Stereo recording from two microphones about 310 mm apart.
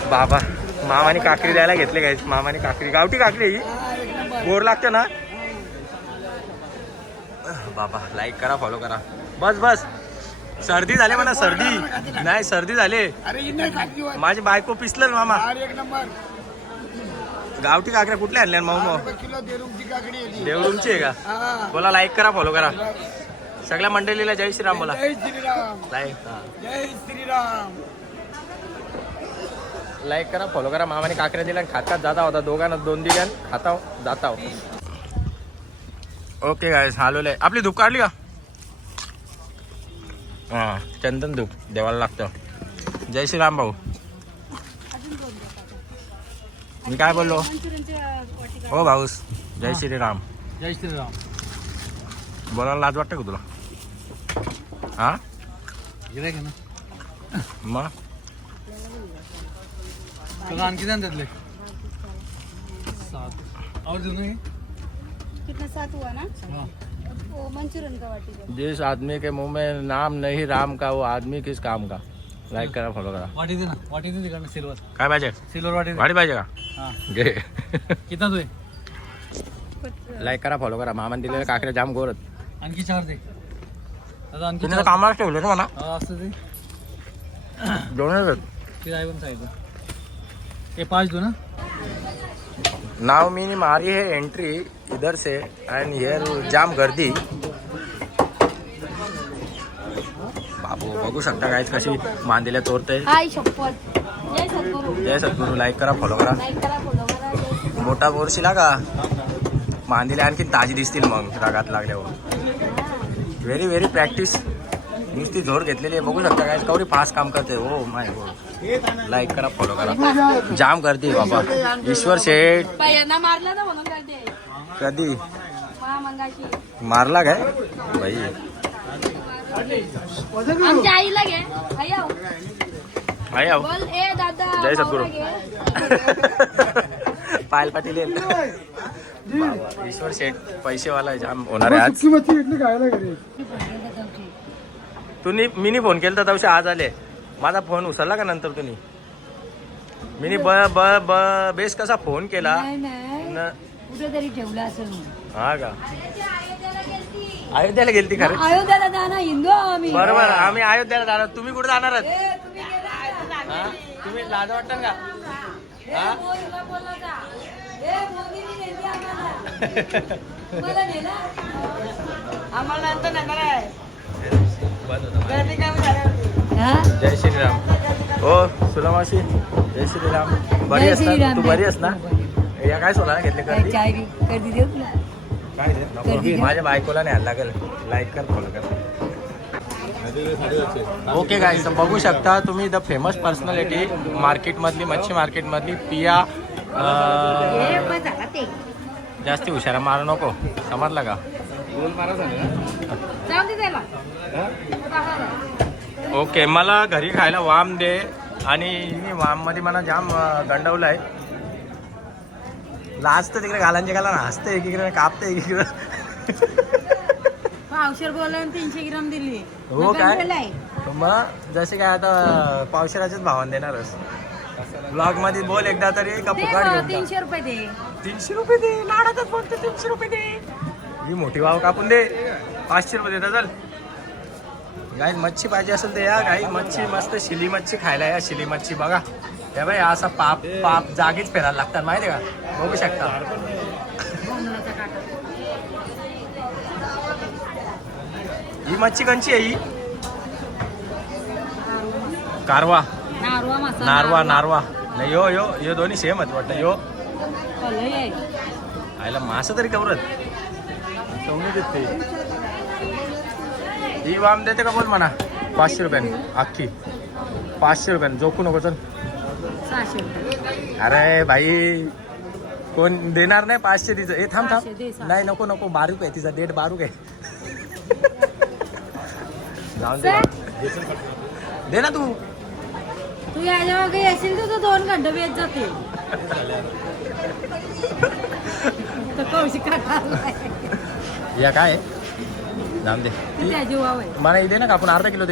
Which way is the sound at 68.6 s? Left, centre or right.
Centre.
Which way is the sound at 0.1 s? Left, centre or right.
Centre.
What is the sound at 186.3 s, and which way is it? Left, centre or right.
Speech, centre.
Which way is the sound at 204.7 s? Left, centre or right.
Centre.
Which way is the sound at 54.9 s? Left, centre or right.
Centre.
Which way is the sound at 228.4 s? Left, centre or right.
Centre.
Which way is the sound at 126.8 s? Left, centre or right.
Centre.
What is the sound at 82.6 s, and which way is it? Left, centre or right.
Speech, right.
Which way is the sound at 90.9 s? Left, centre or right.
Centre.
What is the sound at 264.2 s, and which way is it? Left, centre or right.
A man's voice, centre.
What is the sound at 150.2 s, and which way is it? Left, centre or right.
Speech, centre.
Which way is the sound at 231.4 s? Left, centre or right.
Right.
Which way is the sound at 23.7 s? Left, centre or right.
Centre.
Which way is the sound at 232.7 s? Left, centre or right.
Centre.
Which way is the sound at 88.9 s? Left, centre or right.
Centre.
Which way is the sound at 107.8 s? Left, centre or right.
Centre.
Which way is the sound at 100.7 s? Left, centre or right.
Centre.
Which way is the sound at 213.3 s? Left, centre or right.
Centre.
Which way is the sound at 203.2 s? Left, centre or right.
Centre.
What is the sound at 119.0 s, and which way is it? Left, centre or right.
Speech, centre.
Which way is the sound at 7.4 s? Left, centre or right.
Centre.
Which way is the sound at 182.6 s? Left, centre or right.
Centre.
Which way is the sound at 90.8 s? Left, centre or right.
Centre.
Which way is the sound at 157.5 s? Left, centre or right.
Centre.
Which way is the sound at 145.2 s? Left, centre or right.
Centre.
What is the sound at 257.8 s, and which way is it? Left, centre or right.
A man's voice, centre.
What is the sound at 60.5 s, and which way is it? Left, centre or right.
Speech, centre.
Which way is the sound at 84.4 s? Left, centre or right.
Centre.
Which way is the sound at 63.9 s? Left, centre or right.
Right.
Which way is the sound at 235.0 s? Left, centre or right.
Centre.